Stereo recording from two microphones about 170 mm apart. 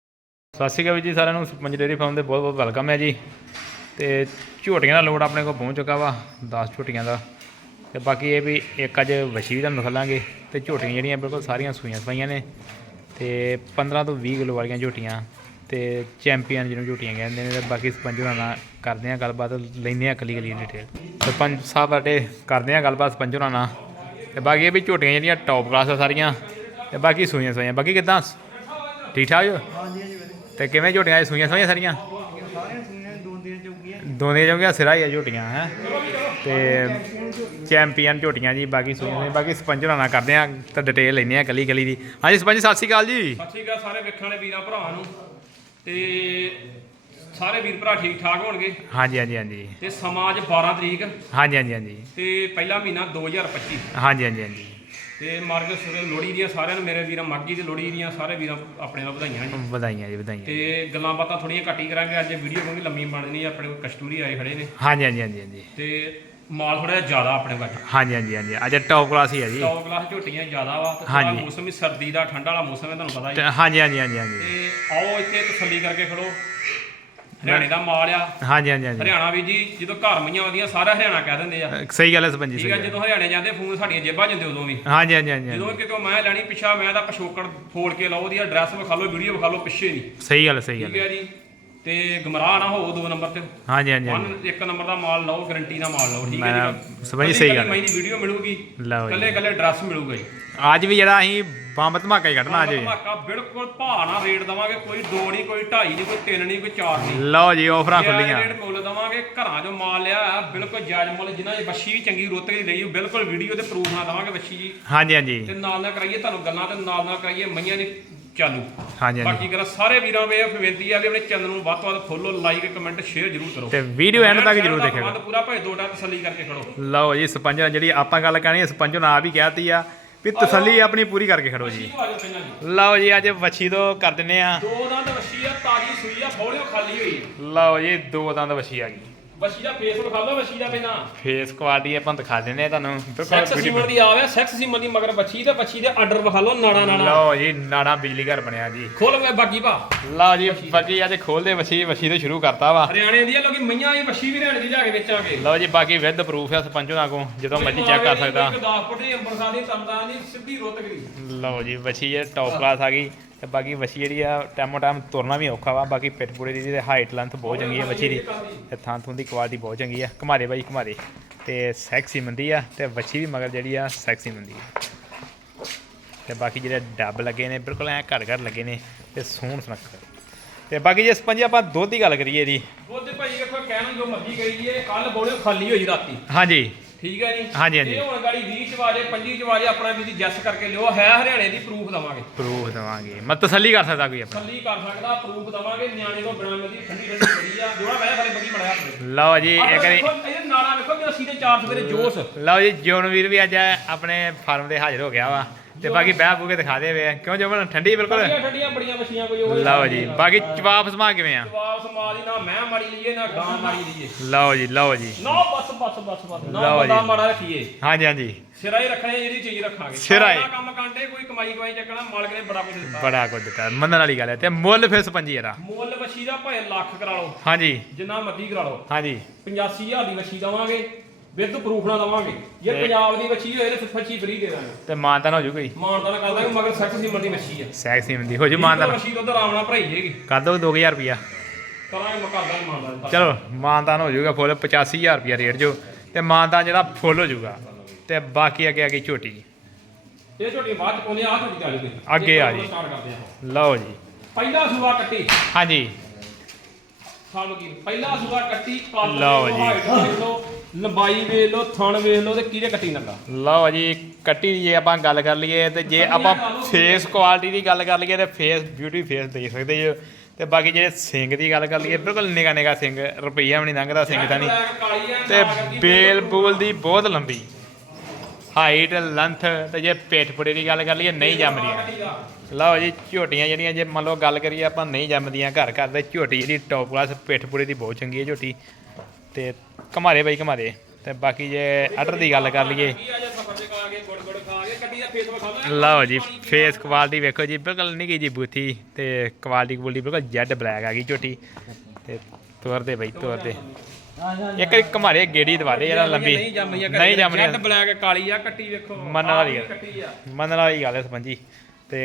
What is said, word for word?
ਸਤਿ ਸ਼੍ਰੀ ਅਕਾਲ ਜੀ ਸਾਰਿਆਂ ਨੂੰ। ਸਰਪੰਚ ਡੇਅਰੀ ਫਾਰਮ ਦੇ ਬਹੁਤ ਬਹੁਤ ਵੈਲਕਮ ਹੈ ਜੀ। ਤੇ ਝੋਟੀਆਂ ਦਾ ਲੋਡ ਆਪਣੇ ਕੋਲ ਪਹੁੰਚ ਚੁੱਕਾ ਵਾ ਦਸ ਝੋਟੀਆਂ ਦਾ। ਤੇ ਬਾਕੀ ਇਹ ਵੀ ਇੱਕ ਅੱਜ ਵਛੀ ਵੀ ਤੁਹਾਨੂੰ ਦਿਖਾਵਾਂਗੇ। ਤੇ ਝੋਟੀਆਂ ਜਿਹੜੀਆਂ ਬਿਲਕੁਲ ਸਾਰੀਆਂ ਸੂਈਆਂ ਸਵਾਈਆਂ ਨੇ ਤੇ ਪੰਦਰਾਂ ਤੋਂ ਵੀਹ ਕਿਲੋ ਵਾਲੀਆਂ ਝੋਟੀਆਂ ਤੇ ਚੈਂਪੀਅਨ ਜਿਹਨੂੰ ਝੋਟੀਆਂ ਕਹਿੰਦੇ ਨੇ। ਤੇ ਬਾਕੀ ਸਰਪੰਚ ਹੋਰਾਂ ਨਾਲ ਕਰਦੇ ਹਾਂ ਗੱਲਬਾਤ, ਲੈਂਦੇ ਹਾਂ ਇਕੱਲੀ ਇਕੱਲੀ ਡਿਟੇਲ। ਸਰਪੰਚ ਸਾਹਿਬ ਸਾਡੇ ਕਰਦੇ ਹਾਂ ਗੱਲਬਾਤ ਸਰਪੰਚ ਹੋਰਾਂ ਨਾਲ। ਤੇ ਬਾਕੀ ਇਹ ਵੀ ਝੋਟੀਆਂ ਜਿਹੜੀਆਂ ਟੌਪ ਕਲਾਸ ਆ ਸਾਰੀਆਂ। ਤੇ ਬਾਕੀ ਸੂਈਆਂ ਸਵਾਈਆਂ ਬਾਕੀ ਕਿੱਦਾਂ ਠੀਕ ਠਾਕ ਹੋ? ਤੇ ਕਿਵੇਂ ਝੋਟੀਆਂ ਸੂਈਆਂ ਸਵਾਈਆਂ ਸਾਰੀਆਂ? ਦੋਨੇ ਜੋਗੀਆਂ ਸਿਰਾ ਹੀ ਆ ਝੋਟੀਆਂ ਹੈ। ਤੇ ਚੈਂਪੀਅਨ ਝੋਟੀਆਂ ਜੀ ਬਾਕੀ ਸੂਈਆਂ। ਬਾਕੀ ਸਰਪੰਚ ਹੋਰਾਂ ਨਾਲ ਕਰਦੇ ਹਾਂ ਤਾਂ ਡਿਟੇਲ ਲੈਂਦੇ ਹਾਂ ਇਕੱਲੀ ਇਕੱਲੀ ਦੀ। ਹਾਂਜੀ ਸਰਪੰਚ ਸਤਿ ਸ਼੍ਰੀ ਅਕਾਲ ਜੀ। ਸਤਿ ਸ਼੍ਰੀ ਅਕਾਲ ਸਾਰੇ ਵੇਖਣ ਵਾਲੇ ਵੀਰਾਂ ਭਰਾਵਾਂ ਨੂੰ। ਤੇ ਸਾਰੇ ਵੀਰ ਭਰਾ ਠੀਕ ਠਾਕ ਹੋਣਗੇ? ਹਾਂਜੀ ਹਾਂਜੀ ਹਾਂਜੀ। ਤੇ ਸਮਾਜ ਬਾਰਾਂ ਤਰੀਕ। ਹਾਂਜੀ ਹਾਂਜੀ ਹਾਂਜੀ। ਤੇ ਪਹਿਲਾ ਮਹੀਨਾ ਦੋ ਹਜ਼ਾਰ ਪੱਚੀ। ਹਾਂਜੀ ਹਾਂਜੀ ਹਾਂਜੀ। ਤੇ ਮਾਰਕੀਟ ਸਵੇਰੇ ਲੋਹੜੀ ਦੀਆਂ ਸਾਰਿਆਂ ਨੂੰ ਮੇਰੇ ਵੀਰਾਂ ਮਾਘੀ ਦੀ ਲੋਹੜੀ ਦੀਆਂ ਸਾਰੇ ਵੀਰਾਂ ਆਪਣੇ ਨਾਲ ਵਧਾਈਆਂ ਜੀ। ਵਧਾਈਆਂ ਜੀ ਵਧਾਈਆਂ। ਤੇ ਗੱਲਾਂ ਬਾਤਾਂ ਥੋੜ੍ਹੀਆਂ ਘੱਟ ਹੀ ਕਰਾਂਗੇ ਅੱਜ। ਵੀਡੀਓ ਕਿਉਂਕਿ ਲੰਮੀ ਬਣਨੀ, ਆਪਣੇ ਕੋਲ ਕਸਟਮਰ ਹੀ ਆਏ ਖੜੇ ਨੇ। ਹਾਂਜੀ ਹਾਂਜੀ ਹਾਂਜੀ ਹਾਂਜੀ। ਤੇ ਮਾਲ ਥੋੜ੍ਹਾ ਜਿਹਾ ਜ਼ਿਆਦਾ ਆਪਣੇ ਕੋਲ। ਹਾਂਜੀ ਹਾਂਜੀ ਹਾਂਜੀ। ਅੱਜ ਟੌਪ ਕਲਾਸ ਹੀ ਹੈ ਜੀ। ਟੌਪ ਕਲਾਸ ਝੋਟੀਆਂ ਜ਼ਿਆਦਾ ਵਾ। ਹਾਂਜੀ। ਮੌਸਮ ਵੀ ਸਰਦੀ ਦਾ ਠੰਡ ਵਾਲਾ ਮੌਸਮ ਹੈ ਤੁਹਾਨੂੰ ਪਤਾ ਜੀ। ਹਾਂਜੀ ਹਾਂਜੀ ਹਾਂਜੀ ਹਾਂਜੀ। ਤੇ ਆਓ ਇੱਥੇ ਤਸੱਲੀ ਕਰਕੇ ਖੜੋ। ਹਰਿਆਣੇ ਦਾ ਮਾਲ ਆ। ਹਾਂਜੀ ਹਾਂਜੀ ਹਾਂਜੀ। ਹਰਿਆਣਾ ਵੀ ਜੀ ਜਦੋਂ ਘਰ ਮਈਆਂ ਆਉਂਦੀਆਂ ਸਾਰਾ ਹਰਿਆਣਾ ਕਹਿ ਦਿੰਦੇ ਆ। ਸਹੀ ਗੱਲ ਹੈ ਸਰਪੰਚ ਜੀ। ਠੀਕ ਹੈ, ਜਦੋਂ ਹਰਿਆਣੇ ਜਾਂਦੇ ਫੋਨ ਸਾਡੀਆਂ ਜੇਬਾਂ ਜਾਂਦੇ ਉਦੋਂ ਵੀ। ਹਾਂਜੀ ਹਾਂਜੀ ਹਾਂਜੀ। ਜਦੋਂ ਕਿਤੋਂ ਮੈਂ ਲੈਣੀ ਪਿੱਛਾ ਮੈਂ ਤਾਂ ਪਿਛੋਕੜ ਫੋਲ ਕੇ ਲਾਓ, ਉਹਦੀ ਐਡਰੈਸ ਵਿਖਾ ਲਓ, ਵੀਡੀਓ ਵਿਖਾ ਲਓ, ਪਿੱਛੇ ਨਹੀਂ। ਸਹੀ ਗੱਲ ਸਹੀ ਗੱਲ। ਠੀਕ ਹੈ ਜੀ। ਤੇ ਗਮਰਾਹ ਨਾ ਹੋ ਦੋ ਨੰਬਰ ਤੇ। ਹਾਂਜੀ ਹਾਂਜੀ। ਇੱਕ ਨੰਬਰ ਦਾ ਮਾਲ ਲਓ, ਗਰੰਟੀ ਦਾ ਮਾਲ ਲਓ। ਠੀਕ ਹੈ ਜੀ ਸਰਪੰਚ ਜੀ ਸਹੀ ਗੱਲ। ਮੈਂ ਦੀ ਵੀਡੀਓ ਮਿਲੂਗੀ, ਕੱਲੇ ਕੱਲੇ ਐਡਰੈਸ ਮਿਲੂਗਾ ਜੀ। ਅੱਜ ਵੀ ਜਿਹੜਾ ਅਸੀਂ ਬੰਬ ਧਮਾਕਾ ਹੀ ਕੱਢਣਾ। ਅੱਜ ਧਮਾਕਾ ਬਿਲਕੁਲ ਭਾਅ ਨਾਲ ਰੇਟ ਦੇਵਾਂਗੇ। ਕੋਈ ਦੋ ਨਹੀਂ, ਕੋਈ ਢਾਈ ਨਹੀਂ, ਕੋਈ ਤਿੰਨ ਨਹੀਂ, ਕੋਈ ਚਾਰ ਨਹੀਂ। ਲਓ ਜੀ ਆਫਰਾਂ ਖੁੱਲੀਆਂ। ਰੇਟ ਮੁੱਲ ਦੇਵਾਂਗੇ। ਘਰਾਂ ਚੋਂ ਮਾਲ ਲਿਆ ਬਿਲਕੁਲ ਜਾਇਜ਼ ਮੁੱਲ। ਜਿਨ੍ਹਾਂ ਦੀ ਵੱਛੀ ਵੀ ਚੰਗੀ ਰੁੱਤ ਦੀ ਲਈ ਬਿਲਕੁਲ ਵੀਡੀਓ ਤੇ ਪ੍ਰੂਫ ਨਾਲ ਦੇਵਾਂਗੇ ਵੱਛੀ ਜੀ। ਹਾਂਜੀ ਹਾਂਜੀ। ਤੇ ਨਾਲ ਨਾਲ ਕਰਾਈਏ ਤੁਹਾਨੂੰ ਗੱਲਾਂ ਤੇ ਨਾਲ ਨਾਲ ਕਰਾਈਏ ਮਈਆਂ ਦੀ ਚਾਲੂ। ਹਾਂਜੀ। ਬਾਕੀ ਗੱਲ ਸਾਰੇ ਵੀਰਾਂ ਨੂੰ ਇਹ ਬੇਨਤੀ ਆ ਵੀ ਆਪਣੇ ਚੈਨਲ ਨੂੰ ਵੱਧ ਤੋਂ ਵੱਧ ਫੋਲੋ, ਲਾਈਕ, ਕਮੈਂਟ, ਸ਼ੇਅਰ ਜ਼ਰੂਰ ਕਰੋ। ਤੇ ਵੀਡੀਓ ਐਂਡ ਤੱਕ ਜ਼ਰੂਰ ਦੇਖਿਓ। ਪੂਰਾ ਭਾਵੇਂ ਦੋ ਟਾਈਮ ਤਸੱਲੀ ਕਰਕੇ ਖੜੋ। ਲਓ ਜੀ ਸਰਪੰਚ ਜਿਹੜੀ ਆਪਾਂ ਗੱਲ ਕਰਨੀ ਸਰਪੰਚ ਨੇ ਆਪ ਹੀ ਕਹਿਤੀ ਆ ਵੀ ਤਸੱਲੀ ਆਪਣੀ ਪੂਰੀ ਕਰਕੇ ਖੜੋ ਜੀ। ਲਓ ਜੀ ਅੱਜ ਵੱਛੀ ਤੋਂ ਕਰ ਦਿੰਦੇ ਆ। ਦੋ ਦੰਦ ਵੱਛੀ ਆ, ਤਾਜ਼ੀ ਸੂਈ ਆ, ਬੋਲਿਓ ਖਾਲੀ ਹੋਈ ਹੈ। ਲਓ ਜੀ ਦੋ ਦੰਦ ਵੱਛੀ ਆ ਗਈ। ਵੱਛੀ ਦਾ ਫੇਸ ਵਿਖਾ ਲਓ। ਵੱਛੀ ਦਾ ਪਹਿਲਾਂ ਫੇਸ ਕੁਆਲਿਟੀ ਆਪਾਂ ਦਿਖਾ ਦਿੰਦੇ ਆ ਤੁਹਾਨੂੰ। ਸੈਕਸ ਸੀਮਨ ਦੀ ਆਵੇ, ਸੈਕਸ ਸੀਮਨ ਦੀ ਮਗਰ ਵੱਛੀ ਤੇ ਵੱਛੀ ਦੇ ਆਰਡਰ ਵਿਖਾ ਲਓ। ਨਾੜਾ ਨਾੜਾ। ਲਓ ਜੀ ਨਾੜਾ ਬਿਜਲੀ ਘਰ ਬਣਿਆ ਜੀ। ਖੋਲ ਵੇ ਬਾਕੀ ਭਾ। ਲਓ ਜੀ ਬਾਕੀ ਅੱਜ ਖੋਲਦੇ ਵੱਛੀ ਵੱਛੀ ਤੋਂ ਸ਼ੁਰੂ ਕਰਤਾ ਵਾ। ਹਰਿਆਣੇ ਦੀ ਆ ਲੋਕੀ ਮਈਆਂ ਇਹ ਵੱਛੀ ਵੀ ਹਰਿਆਣੇ ਦੀ ਜਾ ਕੇ ਵੇਚਾਂਗੇ। ਲਓ ਜੀ ਬਾਕੀ ਵਿਦ ਪ੍ਰੂਫ ਆ ਸਰਪੰਚ ਹੋਣਾ ਕੋ, ਜਦੋਂ ਮਰਜ਼ੀ ਚੈੱਕ ਕਰ ਸਕਦਾ। ਦਸ ਫੁੱਟ ਦੀ ਅੰਬਰਸਰ ਦੀ ਤਰਨਤਾਰਨ ਦੀ ਸਿੱਧੀ ਰੁੱਤ ਗਈ। ਲਓ ਜੀ ਵੱਛੀ ਇਹ ਟੌਪ ਕਲਾਸ ਆ ਗਈ। ਤੇ ਬਾਕੀ ਵੱਛੀ ਜਿਹੜੀ ਆ ਟਾਈਮੋ ਟਾਈਮ ਤੁਰਨਾ ਵੀ ਔਖਾ ਵਾ। ਬਾਕੀ ਪਿੱਠ ਪੂਰੇ ਦੀ ਹਾਈਟ ਲੈਂਥ ਬਹੁਤ ਚੰਗੀ ਹੈ ਵੱਛੀ ਦੀ। ਤੇ ਥਾਂ ਥੂੰ ਦੀ ਕੁਆਲਿਟੀ ਬਹੁਤ ਚੰਗੀ ਆ। ਘਮਾਰੇ ਬਾਈ ਘਮਾਰੇ। ਤੇ ਸੈਕਸੀ ਮੰਦੀ ਆ। ਤੇ ਵੱਛੀ ਵੀ ਮਗਰ ਜਿਹੜੀ ਆ ਸੈਕਸੀ ਮੰਦੀ ਆ। ते बाकी जेह्ड़े डब लगे ने बिल्कुल ऐ घर घर लगे ने ते सोहन सनक ते बाकी जे पंजी आप दुध की गल करिए जी दुध भाई देखो कहना जो मर्जी करिए कल बोले खाली हुई राती हाँ जी ठीक है जी हाँ जी हाँ जी हुण गाड़ी बीस चवाजे पंजी चवाजे अपना भी जैस करके लियो है हरियाणे की प्रूफ देवांगे प्रूफ देवांगे मैं तसल्ली कर सकता कोई तसल्ली कर सकता प्रूफ देवांगे न्याणे को बिना मिलदी ठंडी ठंडी खड़ी आ जोड़ा मैं खाली बगी बड़ा अपने लो जी एक बारी ये नाला देखो मेरा सीधे चार सवेरे जोश लो जी जोनवीर भी अज अपने फार्म दे हाजिर हो गया वा ते बाकी बह बू के दिखा दे वे क्यों जो ठंडी बिल्कुल ठंडियां बड़ियां मछलियां कोई लो जी बाकी जवाब समा किवें आ जवाब समा दी ना मैं मारी लईए ना गां मारी लईए लो जी लो जी ना बस बस बस बस ना बड़ा माड़ा रखिए हां जी हां जी सिरा ही रखने जेडी चीज रखांगे सिरा ही काम कांडे कोई कमाई कमाई चकना मालक ने बड़ा कुछ दिता बड़ा कुछ दिता मनन वाली गल है ते मुੱਲ फिर पंजी दा मुੱਲ वछी दा भाए लाख करा लो हां जी जिन्ना मर्जी करा लो हां जी पचासी हज़ार दी वछी दवांगे विद प्रूफ ना दवांगे ये पंजाब दी वछी होए ते वछी फ्री दे दांगे ते मानता ना हो जू कोई मानता ना कर दांगे मगर सैक्स सीमन दी वछी है सैक्स सीमन दी हो जू मानता वछी तो आराम नाल भराई जाएगी कर दो दो हज़ार रुपया करांगे मैं कर दांगा मानता चलो मानता हो जाऊगा फुल पचासी हज़ार रुपया रेट जो ते मानता जेड़ा फुल हो जाऊगा ते बाकी अगे अगे झोटी ये झोटी बाद कोने आ झोटी चालू की अगे आ जी स्टार्ट करते हैं लो जी पहला सूआ कट्टी हां जी साल की पहला सूआ कट्टी लो जी लंबाई वेख लो थण वेख लो ते किहदे कट्टी लगा लो जी कट्टी जे आपां गल कर लईए ते जे आपां फेस क्वालिटी दी गल कर लईए ते फेस ब्यूटी फेस देख सकदे जो ते बाकी जे सिंग दी गल कर लईए बिल्कुल निगा निगा सिंग रुपया भी नहीं लंघदा सिंग तानी ते बेल बूल दी बहुत लंबी हाइट लेंथ ते जे पेट पुड़े की गल कर लईए नहीं जमदियां लो जी झोटियां जिहड़ियां जे मान लो गल करिए आपां नहीं जमदियां घर घर दे झोटी जिहड़ी टॉप क्लास पेट पुड़े की बहुत चंगी है झोटी ते घमारे बाई घमारे ते बाकी जे अडर की गल कर लईए लो जी फेस क्वालिटी वेखो जी बिल्कुल निकी जी बूथी ते क्वालिटी क्वालिटी बिल्कुल जैड ब्लैक आ गई झोटी ते तोर दे बई तोर दे एक घमारे गेड़ी दवा दे जरा लंबी नहीं जमनी ब्लैक काली आ कट्टी वेखो मनन वाली गल मनन वाली गल है पंजी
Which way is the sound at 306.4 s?
70° left (ahead or behind).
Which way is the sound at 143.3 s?
45° left (ahead or behind).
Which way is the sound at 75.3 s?
15° left (ahead or behind).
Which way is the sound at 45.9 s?
15° left (ahead or behind).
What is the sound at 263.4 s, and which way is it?
A man's voice, 10° left (ahead or behind).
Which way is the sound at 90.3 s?
Centre (ahead or behind).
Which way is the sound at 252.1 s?
10° left (ahead or behind).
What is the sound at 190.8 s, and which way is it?
A man's voice, 15° left (ahead or behind).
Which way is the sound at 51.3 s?
5° left (ahead or behind).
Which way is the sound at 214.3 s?
10° left (ahead or behind).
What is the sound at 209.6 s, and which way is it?
A man's voice, 10° left (ahead or behind).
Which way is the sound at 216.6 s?
10° left (ahead or behind).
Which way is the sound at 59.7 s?
Centre (ahead or behind).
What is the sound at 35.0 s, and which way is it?
A man's voice, 30° left (ahead or behind).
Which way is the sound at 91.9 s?
15° left (ahead or behind).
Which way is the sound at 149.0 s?
60° left (ahead or behind).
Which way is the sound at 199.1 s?
15° left (ahead or behind).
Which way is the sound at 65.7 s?
15° left (ahead or behind).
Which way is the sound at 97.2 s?
Centre (ahead or behind).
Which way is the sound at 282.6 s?
10° left (ahead or behind).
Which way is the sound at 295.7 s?
5° left (ahead or behind).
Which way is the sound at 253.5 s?
5° left (ahead or behind).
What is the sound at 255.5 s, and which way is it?
Speech, 5° left (ahead or behind).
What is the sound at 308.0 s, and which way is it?
A man's voice, 30° left (ahead or behind).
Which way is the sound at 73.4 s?
Centre (ahead or behind).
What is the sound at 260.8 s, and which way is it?
A man's voice, 5° right (ahead or behind).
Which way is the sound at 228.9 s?
10° left (ahead or behind).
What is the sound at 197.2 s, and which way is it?
Speech, 20° left (ahead or behind).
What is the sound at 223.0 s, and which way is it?
Speech, 5° left (ahead or behind).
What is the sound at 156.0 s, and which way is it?
A man's voice, 5° left (ahead or behind).